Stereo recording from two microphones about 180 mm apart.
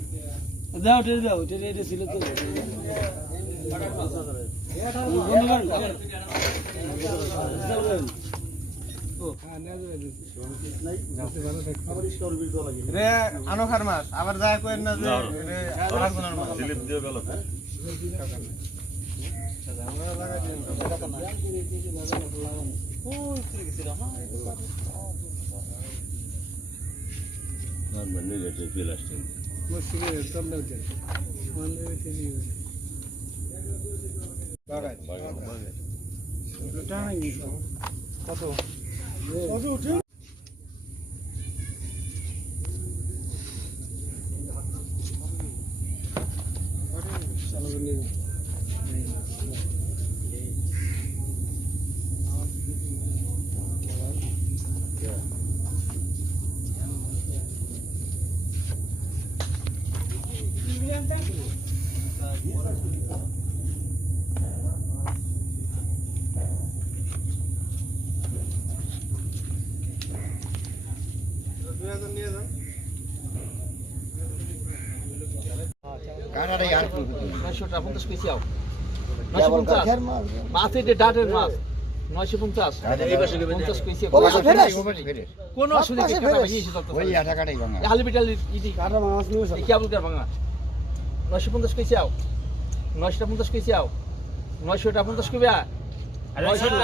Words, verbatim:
দাও টেরে দাও টেরে এটা ছিল তো রে আনোখার মাছ আবার যায় কই না যে রে আরেকজনের মাছ স্লিপ দিয়ে গেল আমরা লাগা দিন এটা না ওই কি গেছিল হ্যাঁ না মানে রেটে ফেল আসছে মুশকিল কম দাও যে মানে তেজি বাগাই বাগাই এটা নাই কত কত উঠে চলো বলি কানাডা यार নয়শো পঞ্চাশ স্পেশাল নয়শো পঞ্চাশ মাছ এটা ডাটের মাছ নয়শো পঞ্চাশ এই পাশে পঞ্চাশ স্পেশাল কোন অসুবিধা নেই কাটা বেশি এসে চলতে ওই আটা কাটাই ভাঙা হালি বিটাল ইদি কাটা মাছ নিও এই কেবল কার ভাঙা নয়শো পঞ্চাশ স্পেশাল নয়শো পঞ্চাশ স্পেশাল নয়শো পঞ্চাশ কইবা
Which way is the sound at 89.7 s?
15° left (ahead or behind).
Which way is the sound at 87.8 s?
25° left (ahead or behind).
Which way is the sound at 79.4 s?
30° right (ahead or behind).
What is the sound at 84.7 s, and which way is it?
Speech, 50° left (ahead or behind).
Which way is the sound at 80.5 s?
20° left (ahead or behind).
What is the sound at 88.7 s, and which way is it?
Speech, 25° right (ahead or behind).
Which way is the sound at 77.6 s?
20° left (ahead or behind).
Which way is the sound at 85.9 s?
30° right (ahead or behind).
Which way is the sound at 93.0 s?
15° left (ahead or behind).